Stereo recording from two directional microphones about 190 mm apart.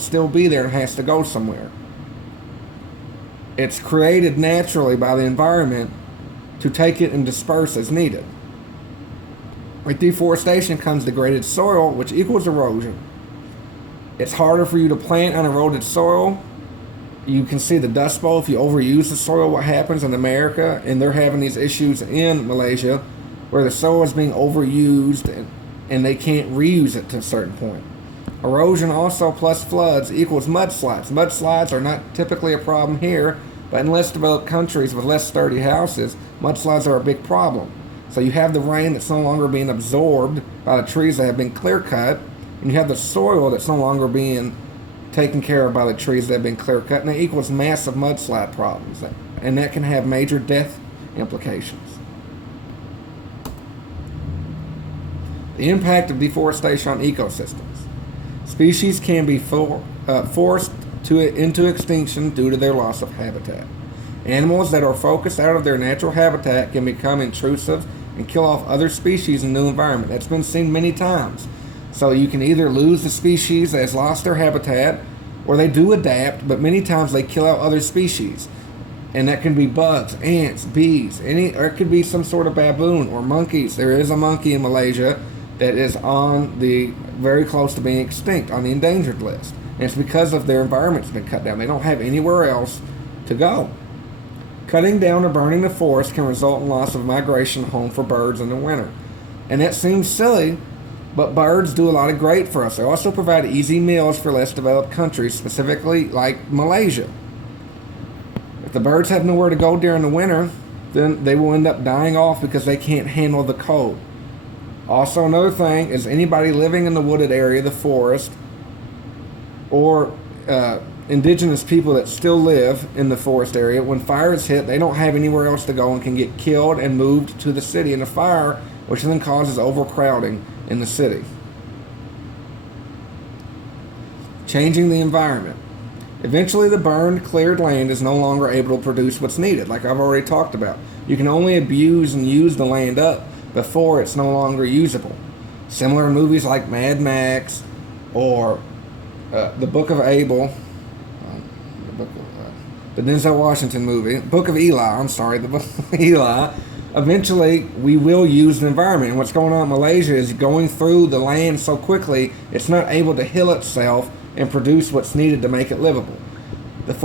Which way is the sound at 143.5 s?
45° right (ahead or behind).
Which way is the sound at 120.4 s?
45° right (ahead or behind).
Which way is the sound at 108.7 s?
45° right (ahead or behind).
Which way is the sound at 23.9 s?
45° right (ahead or behind).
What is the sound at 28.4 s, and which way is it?
Speech, 45° right (ahead or behind).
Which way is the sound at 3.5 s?
45° right (ahead or behind).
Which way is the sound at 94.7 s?
45° right (ahead or behind).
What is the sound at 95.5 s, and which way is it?
Speech, 45° right (ahead or behind).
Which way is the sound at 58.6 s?
40° right (ahead or behind).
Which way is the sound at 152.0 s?
50° right (ahead or behind).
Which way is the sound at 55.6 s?
45° right (ahead or behind).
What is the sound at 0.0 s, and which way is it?
Speech, 45° right (ahead or behind).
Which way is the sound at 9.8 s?
45° right (ahead or behind).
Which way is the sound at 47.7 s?
45° right (ahead or behind).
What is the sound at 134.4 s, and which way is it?
Speech, 45° right (ahead or behind).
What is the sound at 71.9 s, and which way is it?
Speech, 45° right (ahead or behind).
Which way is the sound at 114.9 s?
45° right (ahead or behind).